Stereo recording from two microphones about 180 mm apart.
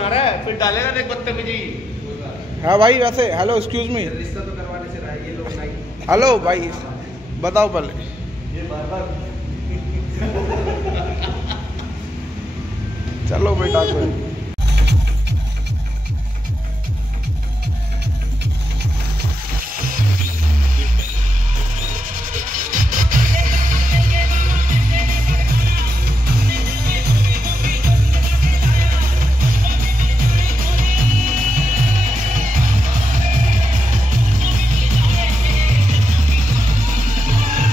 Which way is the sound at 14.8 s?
70° right (ahead or behind).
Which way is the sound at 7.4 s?
15° right (ahead or behind).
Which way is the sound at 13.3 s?
10° right (ahead or behind).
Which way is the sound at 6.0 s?
20° right (ahead or behind).